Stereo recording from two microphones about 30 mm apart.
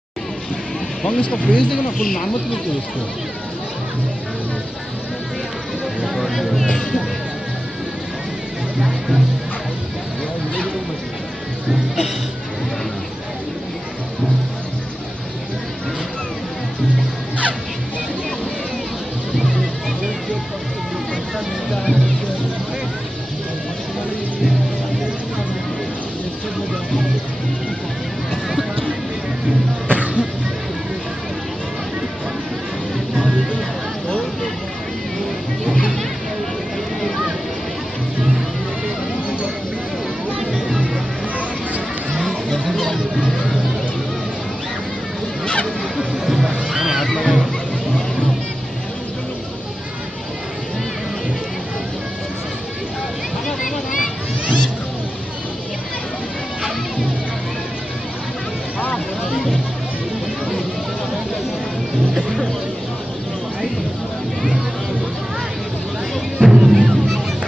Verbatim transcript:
कांग्रेस का फेस देखो ना, फुल नाम मत लो उसको।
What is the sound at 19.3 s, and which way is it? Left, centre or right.
Music, centre.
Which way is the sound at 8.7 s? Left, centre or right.
Centre.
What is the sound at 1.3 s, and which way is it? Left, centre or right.
Speech, left.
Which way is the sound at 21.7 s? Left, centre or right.
Centre.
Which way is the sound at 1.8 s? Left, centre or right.
Centre.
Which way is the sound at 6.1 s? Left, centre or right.
Centre.